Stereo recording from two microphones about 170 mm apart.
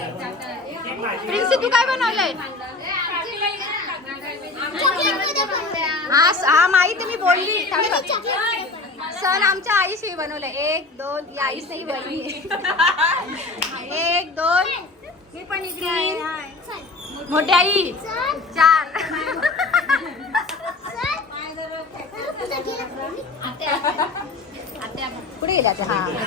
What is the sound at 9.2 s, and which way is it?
A woman's voice, 20° right (ahead or behind).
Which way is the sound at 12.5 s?
5° right (ahead or behind).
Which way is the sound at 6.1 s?
20° right (ahead or behind).